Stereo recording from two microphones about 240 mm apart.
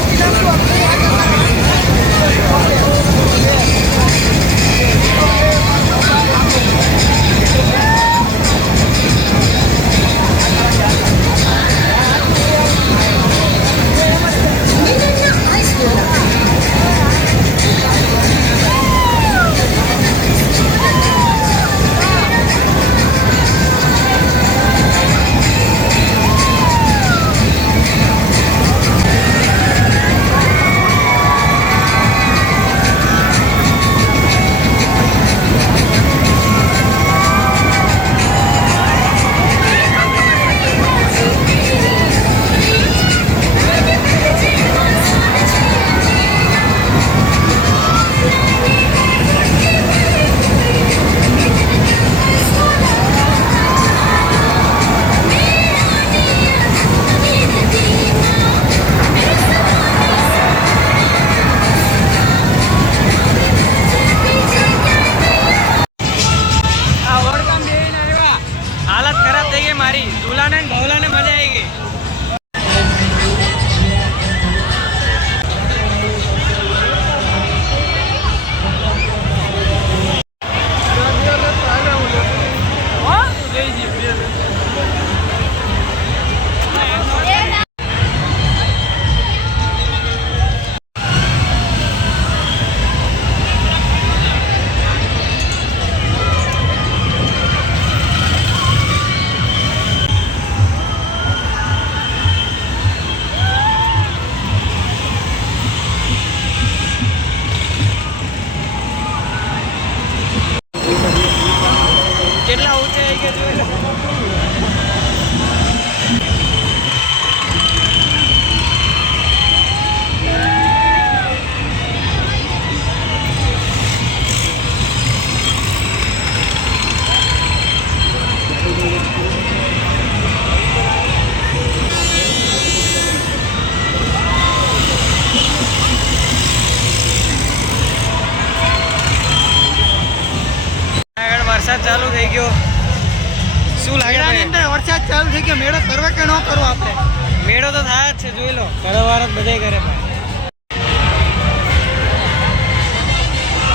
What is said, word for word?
ચાલુ થઈ ગયો શું લાગે ભાઈ અંદર વરસાદ ચાલુ થઈ ગયો મેળો કરવા કે ન કરવો આપણે મેળો તો થાય જ છે જોઈ લો કરવાવાળા બધે કરે ભાઈ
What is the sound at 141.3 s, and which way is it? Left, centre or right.
Vehicle, centre.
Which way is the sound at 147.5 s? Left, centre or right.
Centre.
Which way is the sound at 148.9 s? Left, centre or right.
Right.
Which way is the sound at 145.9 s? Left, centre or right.
Centre.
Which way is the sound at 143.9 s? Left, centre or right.
Centre.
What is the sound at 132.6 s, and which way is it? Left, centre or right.
Vehicle, right.